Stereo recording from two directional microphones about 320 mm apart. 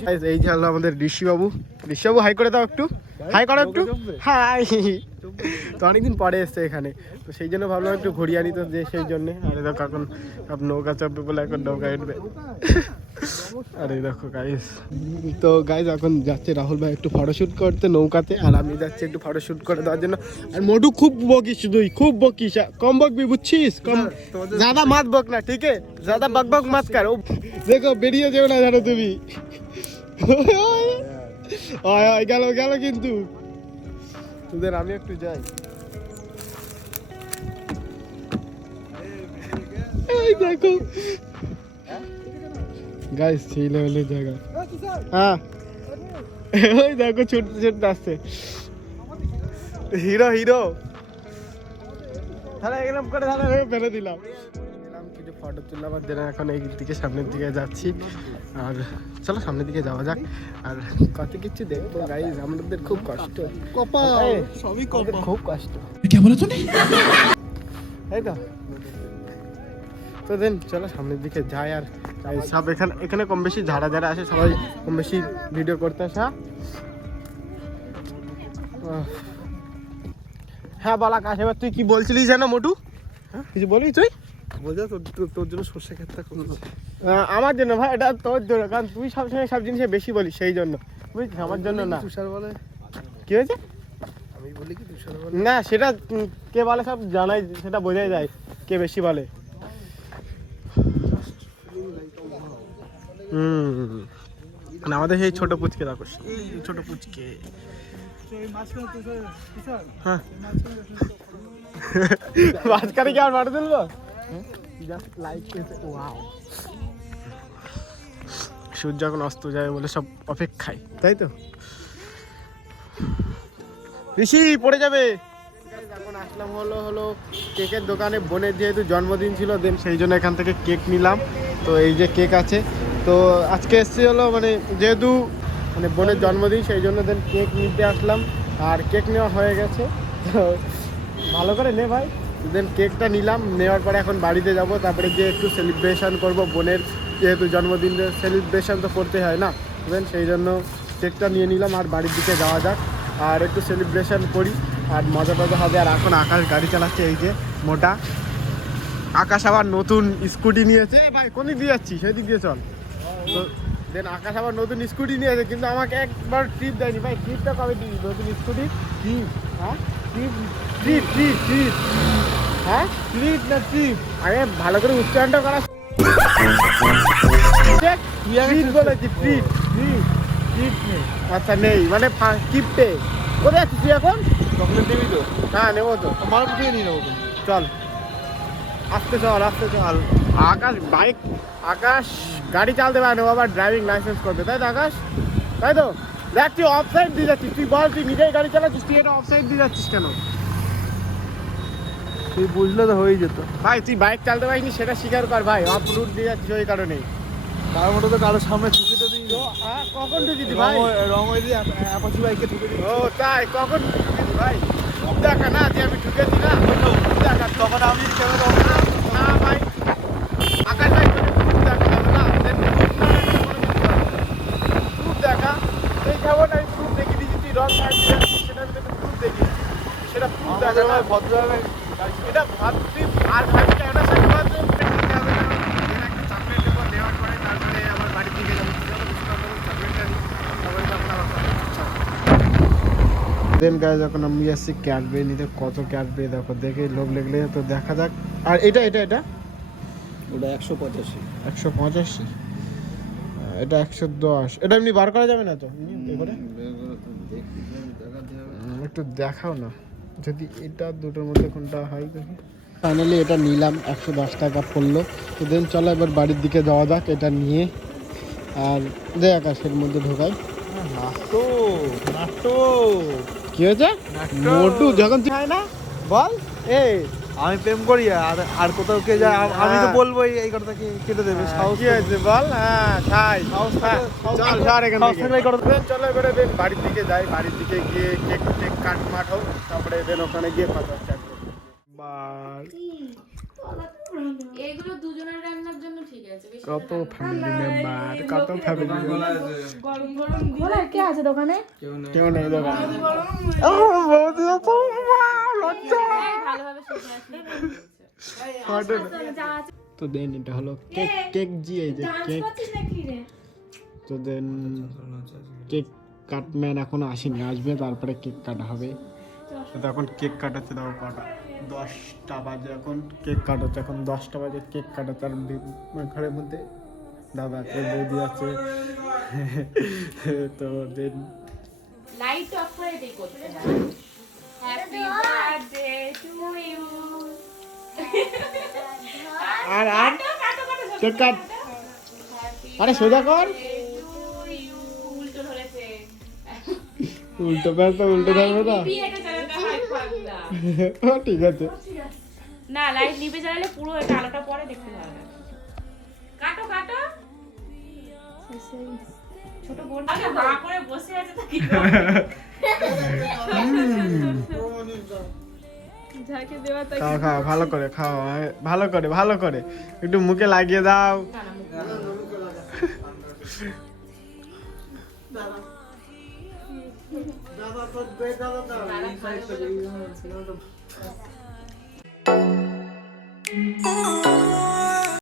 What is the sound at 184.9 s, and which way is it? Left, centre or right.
Speech, centre.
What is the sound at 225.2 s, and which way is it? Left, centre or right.
Vehicle, centre.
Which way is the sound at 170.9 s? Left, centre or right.
Centre.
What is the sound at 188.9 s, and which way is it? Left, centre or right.
Speech, centre.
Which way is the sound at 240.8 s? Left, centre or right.
Centre.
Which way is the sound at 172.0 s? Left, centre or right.
Centre.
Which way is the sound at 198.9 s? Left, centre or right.
Centre.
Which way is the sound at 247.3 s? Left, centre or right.
Centre.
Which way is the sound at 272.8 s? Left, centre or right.
Centre.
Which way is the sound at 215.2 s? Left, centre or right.
Centre.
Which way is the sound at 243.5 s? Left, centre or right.
Centre.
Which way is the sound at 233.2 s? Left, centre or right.
Centre.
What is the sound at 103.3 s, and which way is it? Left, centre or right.
A man's voice, centre.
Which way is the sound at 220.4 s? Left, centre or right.
Centre.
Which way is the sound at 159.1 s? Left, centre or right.
Centre.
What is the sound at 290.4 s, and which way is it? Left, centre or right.
Speech, centre.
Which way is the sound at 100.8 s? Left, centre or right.
Centre.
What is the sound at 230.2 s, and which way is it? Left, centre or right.
Speech, centre.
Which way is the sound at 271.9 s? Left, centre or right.
Centre.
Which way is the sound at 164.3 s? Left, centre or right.
Centre.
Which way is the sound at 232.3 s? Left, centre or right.
Centre.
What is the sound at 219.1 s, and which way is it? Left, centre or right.
Boat, centre.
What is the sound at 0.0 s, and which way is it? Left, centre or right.
Speech, centre.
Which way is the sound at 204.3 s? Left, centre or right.
Centre.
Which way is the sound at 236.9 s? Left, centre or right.
Centre.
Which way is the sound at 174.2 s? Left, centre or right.
Centre.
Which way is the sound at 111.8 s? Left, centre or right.
Centre.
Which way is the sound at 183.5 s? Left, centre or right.
Centre.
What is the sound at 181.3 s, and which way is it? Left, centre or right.
Speech, centre.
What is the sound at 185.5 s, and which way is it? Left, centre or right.
Speech, centre.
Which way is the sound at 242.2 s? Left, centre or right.
Centre.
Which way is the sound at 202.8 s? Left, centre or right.
Centre.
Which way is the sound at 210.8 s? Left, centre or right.
Centre.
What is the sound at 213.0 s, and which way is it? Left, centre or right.
Speech, centre.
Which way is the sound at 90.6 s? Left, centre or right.
Centre.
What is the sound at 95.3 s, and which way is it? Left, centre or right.
A man's voice, centre.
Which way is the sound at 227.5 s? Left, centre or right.
Centre.